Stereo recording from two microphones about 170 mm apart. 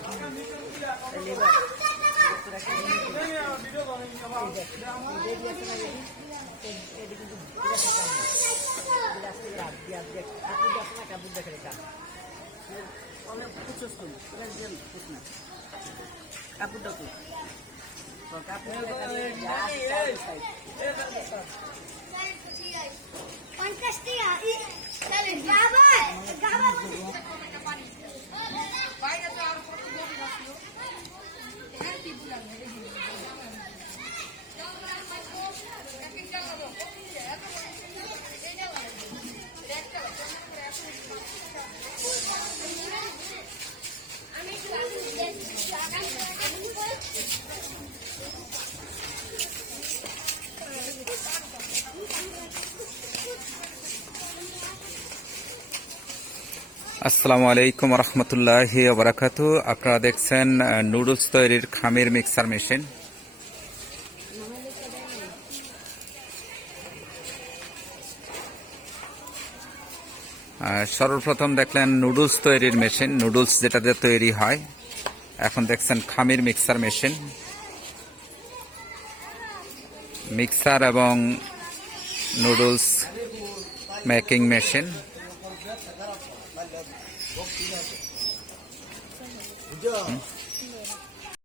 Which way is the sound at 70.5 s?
10° left (ahead or behind).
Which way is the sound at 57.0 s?
5° left (ahead or behind).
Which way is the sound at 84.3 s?
10° left (ahead or behind).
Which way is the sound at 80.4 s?
10° left (ahead or behind).